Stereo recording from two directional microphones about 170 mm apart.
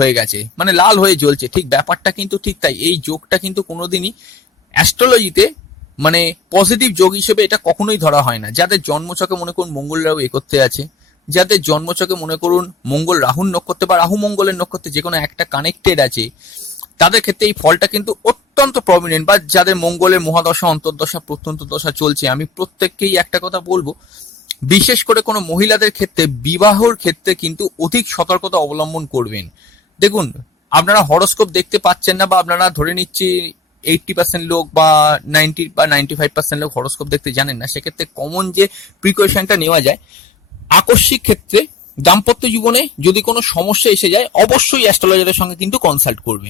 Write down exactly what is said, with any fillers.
হয়ে গেছে, মানে লাল হয়ে জ্বলছে। ঠিক ব্যাপারটা কিন্তু ঠিক তাই। এই যোগটা কিন্তু কোনোদিনই অ্যাস্ট্রোলজিতে মানে পজিটিভ যোগ হিসেবে এটা কখনোই ধরা হয় না। যাদের জন্মছকে মনে করুন মঙ্গল রাহু একত্রে আছে, যাদের জন্মছকে মনে করুন মঙ্গল রাহুর নক্ষত্রে বা রাহু মঙ্গলের নক্ষত্রে যে কোনো একটা কানেক্টেড আছে, তাদের ক্ষেত্রে এই ফলটা কিন্তু অত্যন্ত প্রমিনেন্ট। বা যাদের মঙ্গলের মহাদশা অন্তর্দশা প্রত্যন্ত দশা চলছে, আমি প্রত্যেককেই একটা কথা বলবো, বিশেষ করে কোনো মহিলাদের ক্ষেত্রে বিবাহর ক্ষেত্রে কিন্তু অধিক সতর্কতা অবলম্বন করবেন। দেখুন, আপনারা হরোস্কোপ দেখতে পাচ্ছেন না, বা আপনারা ধরে নিচ্ছি এইটটি পার্সেন্ট লোক বা নাইনটি বা নাইনটি ফাইভ পার্সেন্ট লোক হরোস্কোপ দেখতে জানেন না। সেক্ষেত্রে কমন যে প্রিকশনটা নেওয়া যায়, আকস্মিক ক্ষেত্রে দাম্পত্য জীবনে যদি কোনো সমস্যা এসে যায়, অবশ্যই অ্যাস্ট্রোলজারের সঙ্গে কিন্তু কনসাল্ট করবেন।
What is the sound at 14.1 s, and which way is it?
Speech, centre (ahead or behind).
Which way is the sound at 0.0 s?
25° left (ahead or behind).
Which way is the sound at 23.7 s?
30° left (ahead or behind).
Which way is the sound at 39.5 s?
40° left (ahead or behind).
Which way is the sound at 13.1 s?
20° left (ahead or behind).